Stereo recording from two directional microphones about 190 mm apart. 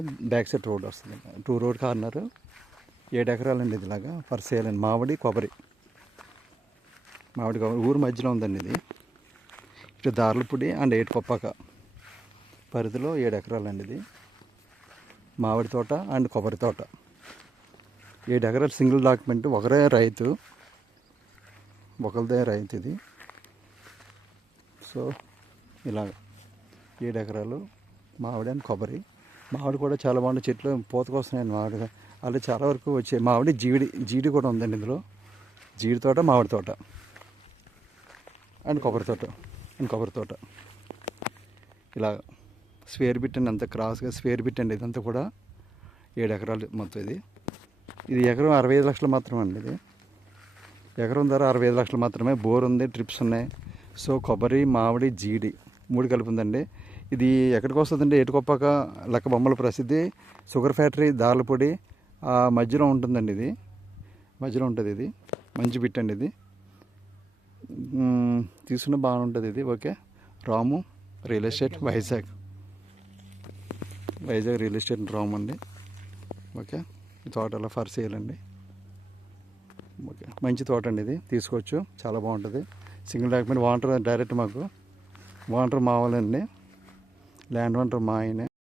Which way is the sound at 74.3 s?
10° right (ahead or behind).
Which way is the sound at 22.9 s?
5° left (ahead or behind).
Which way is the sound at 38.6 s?
15° right (ahead or behind).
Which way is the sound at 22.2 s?
20° right (ahead or behind).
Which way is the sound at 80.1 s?
Centre (ahead or behind).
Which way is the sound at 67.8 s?
10° right (ahead or behind).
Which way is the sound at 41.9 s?
5° right (ahead or behind).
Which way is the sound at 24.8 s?
10° right (ahead or behind).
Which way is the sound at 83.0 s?
5° right (ahead or behind).